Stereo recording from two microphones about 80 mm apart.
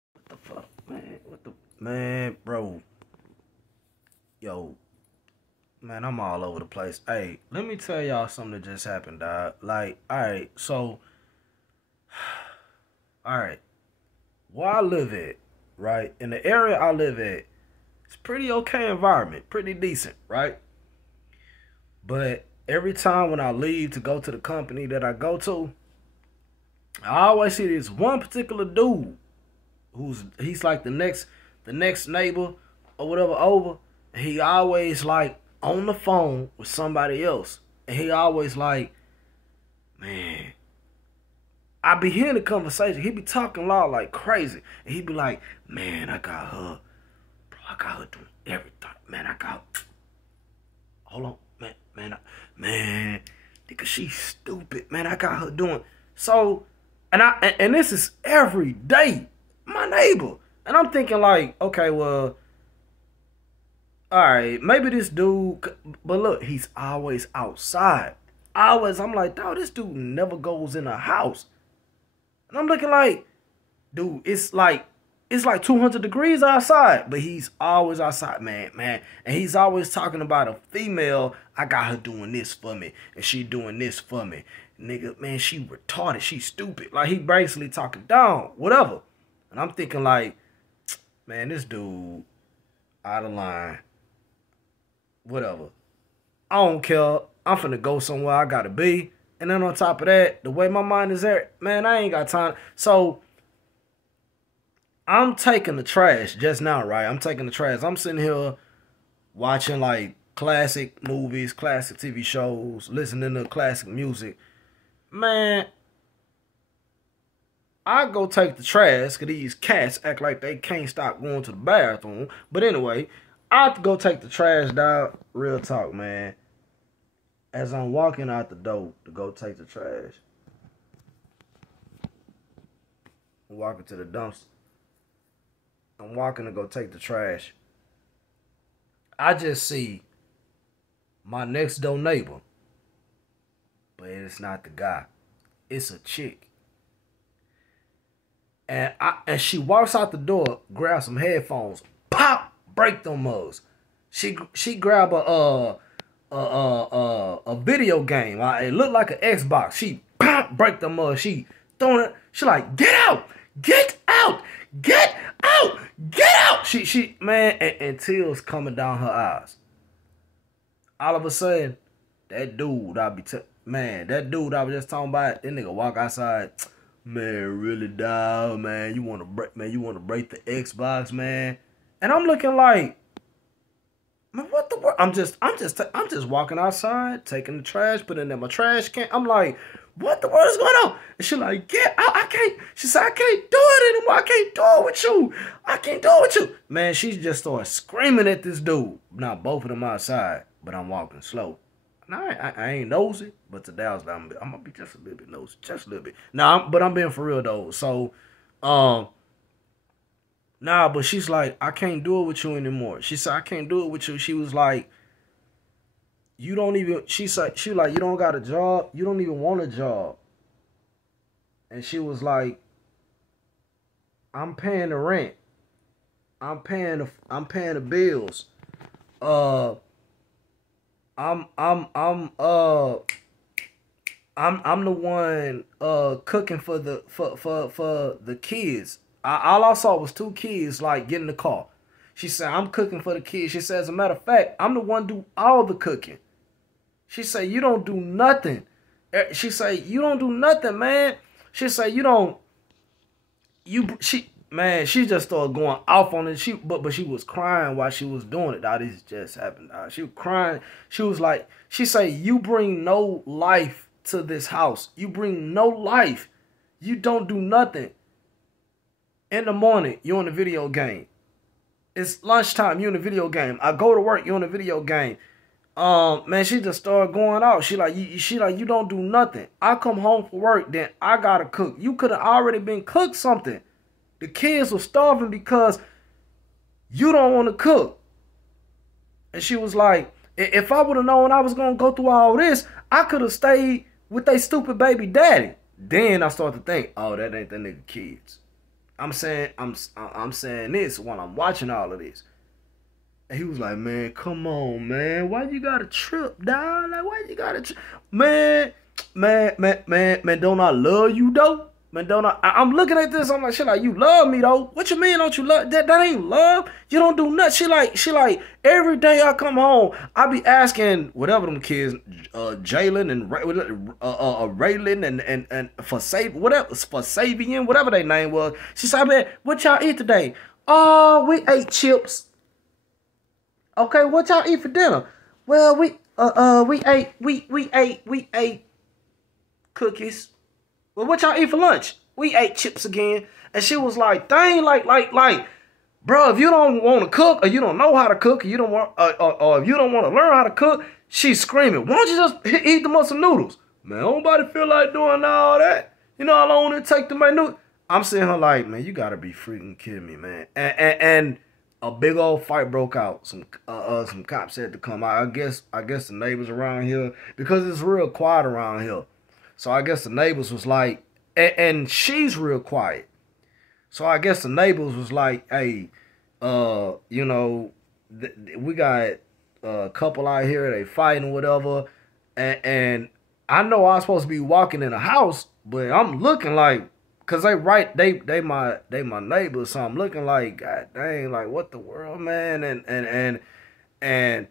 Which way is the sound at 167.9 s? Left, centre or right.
Centre.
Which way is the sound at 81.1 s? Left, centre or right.
Centre.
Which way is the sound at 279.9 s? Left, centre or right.
Right.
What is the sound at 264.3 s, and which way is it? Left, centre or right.
Speech, right.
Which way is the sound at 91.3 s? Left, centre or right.
Centre.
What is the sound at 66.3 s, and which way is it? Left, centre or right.
Speech, right.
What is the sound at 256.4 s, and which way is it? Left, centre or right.
Speech, right.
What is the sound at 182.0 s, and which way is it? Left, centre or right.
Speech, centre.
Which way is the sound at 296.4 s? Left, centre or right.
Right.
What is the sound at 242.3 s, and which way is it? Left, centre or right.
Speech, centre.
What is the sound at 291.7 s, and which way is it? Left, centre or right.
A woman's voice, centre.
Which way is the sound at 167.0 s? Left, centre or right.
Centre.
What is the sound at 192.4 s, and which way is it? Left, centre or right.
Speech, centre.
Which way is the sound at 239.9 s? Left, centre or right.
Right.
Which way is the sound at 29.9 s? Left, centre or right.
Centre.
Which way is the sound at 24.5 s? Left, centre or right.
Right.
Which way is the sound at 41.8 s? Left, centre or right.
Right.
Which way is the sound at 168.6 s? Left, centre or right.
Right.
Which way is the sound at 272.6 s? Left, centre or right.
Right.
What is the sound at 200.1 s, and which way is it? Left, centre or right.
Speech, centre.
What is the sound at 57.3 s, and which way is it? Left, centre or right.
Speech, centre.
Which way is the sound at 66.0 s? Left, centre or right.
Right.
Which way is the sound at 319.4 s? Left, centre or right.
Right.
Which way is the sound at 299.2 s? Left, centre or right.
Right.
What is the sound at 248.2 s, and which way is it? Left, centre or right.
Speech, centre.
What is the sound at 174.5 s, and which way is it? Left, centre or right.
Speech, centre.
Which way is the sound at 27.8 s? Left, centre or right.
Right.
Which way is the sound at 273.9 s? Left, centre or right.
Centre.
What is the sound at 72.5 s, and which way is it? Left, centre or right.
A man's voice, centre.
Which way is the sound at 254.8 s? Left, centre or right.
Right.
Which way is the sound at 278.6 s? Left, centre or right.
Right.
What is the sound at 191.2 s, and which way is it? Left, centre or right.
Speech, centre.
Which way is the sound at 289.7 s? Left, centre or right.
Right.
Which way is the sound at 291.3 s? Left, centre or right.
Right.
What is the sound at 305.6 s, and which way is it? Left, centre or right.
Speech, centre.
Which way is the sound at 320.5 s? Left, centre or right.
Centre.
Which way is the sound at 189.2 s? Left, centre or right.
Centre.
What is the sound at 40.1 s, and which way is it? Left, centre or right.
Speech, centre.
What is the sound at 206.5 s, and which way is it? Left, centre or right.
Speech, right.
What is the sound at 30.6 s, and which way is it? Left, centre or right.
Speech, centre.